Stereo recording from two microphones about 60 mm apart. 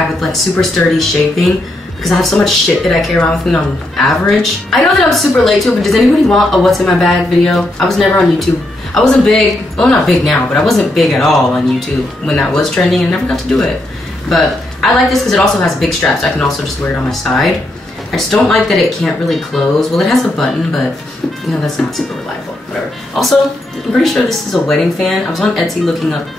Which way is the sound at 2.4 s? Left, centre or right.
Centre.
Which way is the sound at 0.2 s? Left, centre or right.
Centre.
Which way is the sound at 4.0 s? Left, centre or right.
Centre.